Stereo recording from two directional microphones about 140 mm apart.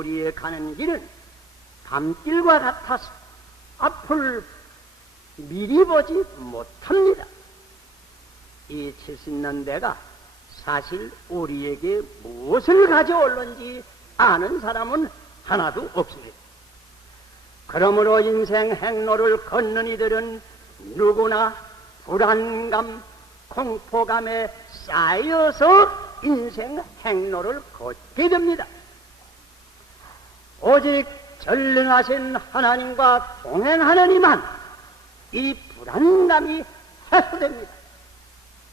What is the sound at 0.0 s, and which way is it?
A man's voice, 25° left (ahead or behind).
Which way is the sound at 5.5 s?
25° left (ahead or behind).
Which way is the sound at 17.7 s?
30° left (ahead or behind).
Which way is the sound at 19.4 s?
30° left (ahead or behind).